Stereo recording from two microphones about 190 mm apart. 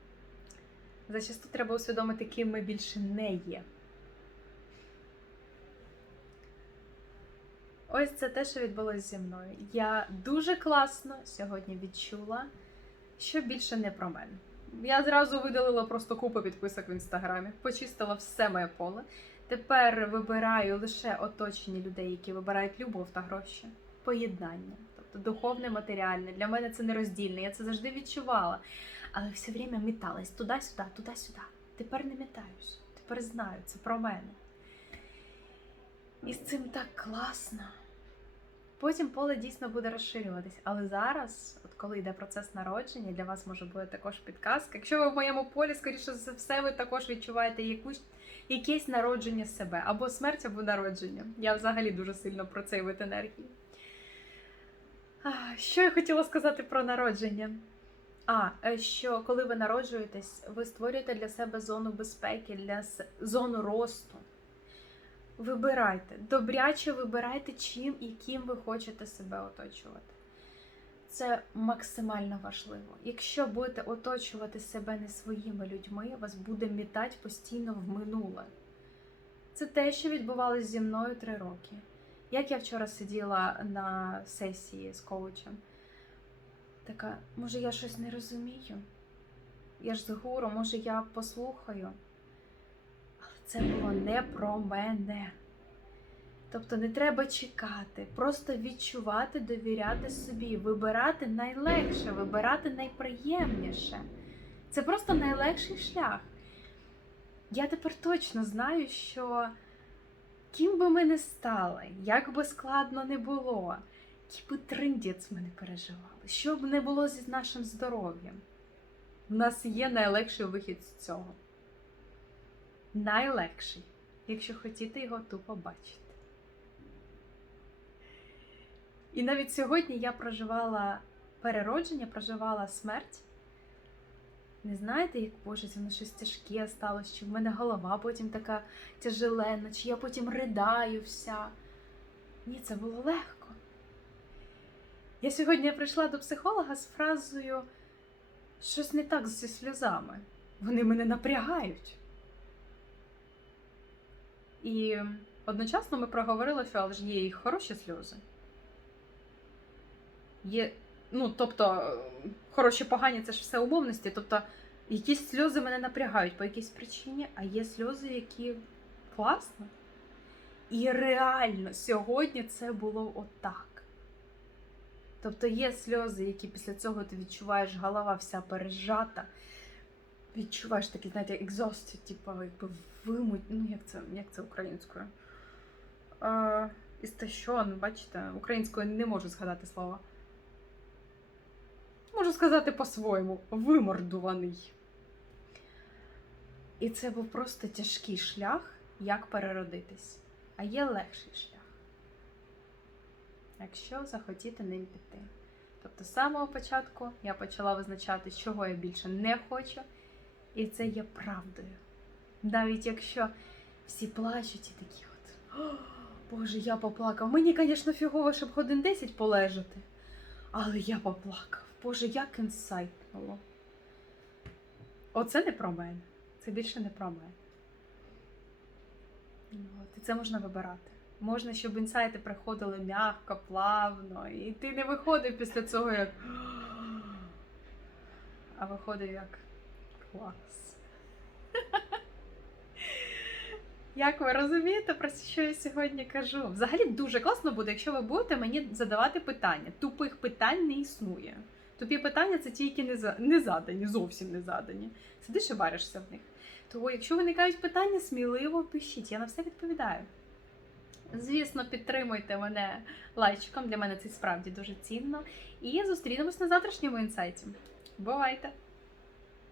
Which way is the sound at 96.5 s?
10° left (ahead or behind).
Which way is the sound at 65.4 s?
10° left (ahead or behind).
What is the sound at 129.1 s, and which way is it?
A woman's voice, 15° left (ahead or behind).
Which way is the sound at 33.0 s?
10° left (ahead or behind).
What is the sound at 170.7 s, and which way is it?
A woman's voice, 10° left (ahead or behind).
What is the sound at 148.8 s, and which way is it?
Speech, 15° left (ahead or behind).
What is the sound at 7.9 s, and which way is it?
A man's voice, 10° left (ahead or behind).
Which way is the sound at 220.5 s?
10° left (ahead or behind).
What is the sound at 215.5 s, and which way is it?
Gasp, 15° left (ahead or behind).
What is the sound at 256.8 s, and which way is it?
A woman's voice, 15° left (ahead or behind).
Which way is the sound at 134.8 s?
15° left (ahead or behind).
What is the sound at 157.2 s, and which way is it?
A woman's voice, 15° left (ahead or behind).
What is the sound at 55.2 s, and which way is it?
Speech, 10° left (ahead or behind).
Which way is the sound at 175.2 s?
15° left (ahead or behind).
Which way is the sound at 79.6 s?
15° left (ahead or behind).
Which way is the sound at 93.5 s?
10° left (ahead or behind).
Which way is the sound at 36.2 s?
15° left (ahead or behind).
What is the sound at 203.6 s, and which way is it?
A woman's voice, 15° left (ahead or behind).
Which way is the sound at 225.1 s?
10° left (ahead or behind).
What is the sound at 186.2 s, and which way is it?
Speech, 10° left (ahead or behind).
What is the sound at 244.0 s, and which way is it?
Speech, 10° left (ahead or behind).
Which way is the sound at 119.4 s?
15° left (ahead or behind).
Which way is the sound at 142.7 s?
15° left (ahead or behind).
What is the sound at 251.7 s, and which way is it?
A woman's voice, 10° left (ahead or behind).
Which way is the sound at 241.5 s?
10° left (ahead or behind).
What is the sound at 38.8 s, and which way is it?
A woman's voice, 15° left (ahead or behind).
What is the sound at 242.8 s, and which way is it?
Gasp, 10° left (ahead or behind).